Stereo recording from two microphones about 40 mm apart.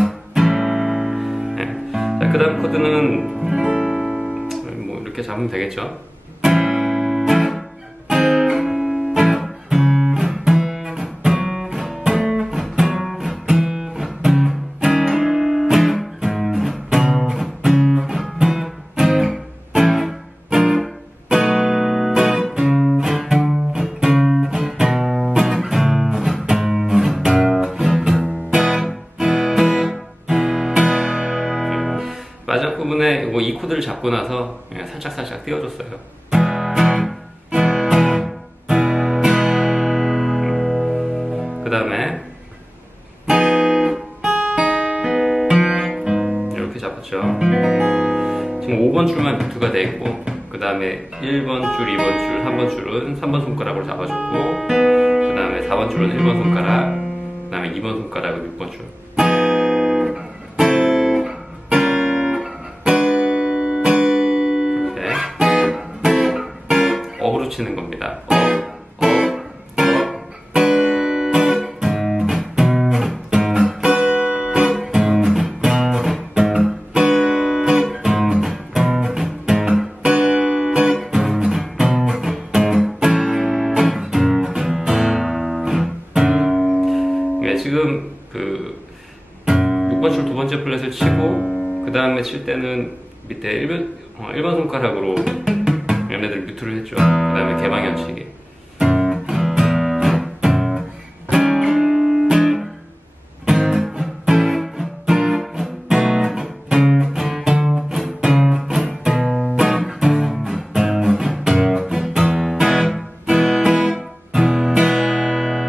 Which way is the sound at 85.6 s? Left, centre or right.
Centre.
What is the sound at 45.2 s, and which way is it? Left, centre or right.
Music, centre.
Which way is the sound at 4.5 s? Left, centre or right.
Centre.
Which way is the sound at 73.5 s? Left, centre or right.
Centre.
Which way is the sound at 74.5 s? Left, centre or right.
Centre.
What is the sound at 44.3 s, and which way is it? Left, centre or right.
Guitar, right.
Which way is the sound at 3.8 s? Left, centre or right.
Centre.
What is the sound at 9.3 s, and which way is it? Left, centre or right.
Music, centre.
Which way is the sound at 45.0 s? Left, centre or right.
Right.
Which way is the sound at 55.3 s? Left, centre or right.
Centre.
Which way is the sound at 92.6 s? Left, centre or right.
Centre.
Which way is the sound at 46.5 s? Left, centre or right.
Centre.